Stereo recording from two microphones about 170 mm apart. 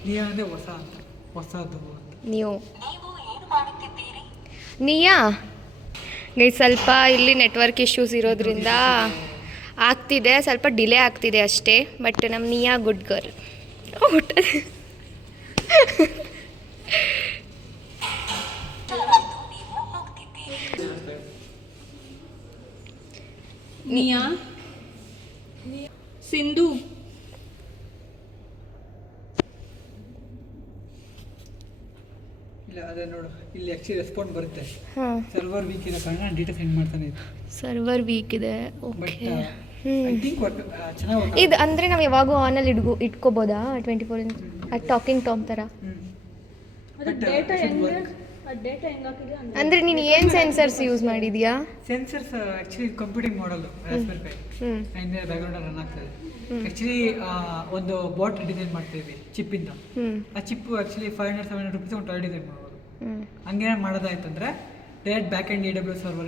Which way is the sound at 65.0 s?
5° left (ahead or behind).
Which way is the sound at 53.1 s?
10° left (ahead or behind).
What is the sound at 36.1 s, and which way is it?
Speech, 60° left (ahead or behind).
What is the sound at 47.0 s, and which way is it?
A woman's voice, 70° left (ahead or behind).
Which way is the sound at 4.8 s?
Centre (ahead or behind).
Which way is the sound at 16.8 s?
5° left (ahead or behind).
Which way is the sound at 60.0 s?
Centre (ahead or behind).